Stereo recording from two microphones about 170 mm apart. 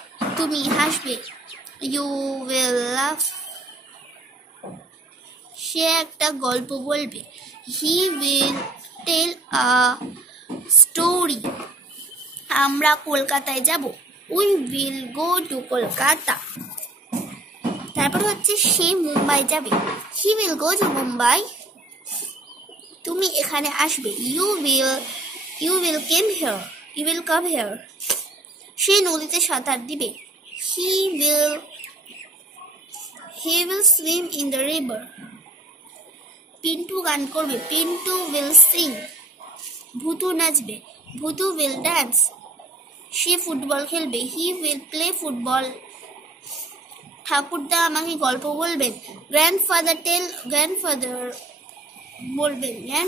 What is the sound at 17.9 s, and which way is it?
A woman's voice, centre (ahead or behind).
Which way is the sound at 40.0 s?
Centre (ahead or behind).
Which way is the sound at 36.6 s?
5° left (ahead or behind).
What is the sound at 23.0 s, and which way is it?
A woman's voice, centre (ahead or behind).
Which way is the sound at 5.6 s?
Centre (ahead or behind).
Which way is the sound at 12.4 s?
10° left (ahead or behind).